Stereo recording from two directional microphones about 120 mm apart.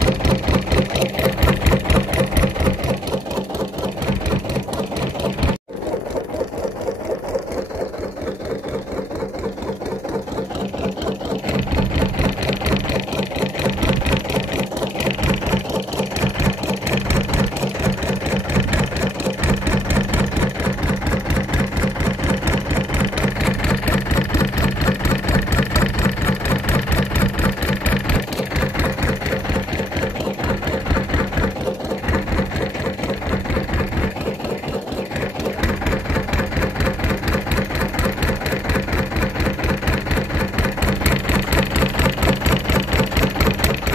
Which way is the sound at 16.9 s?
20° right (ahead or behind).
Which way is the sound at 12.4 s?
30° right (ahead or behind).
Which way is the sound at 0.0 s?
35° right (ahead or behind).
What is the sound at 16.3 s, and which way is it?
Engine, 25° right (ahead or behind).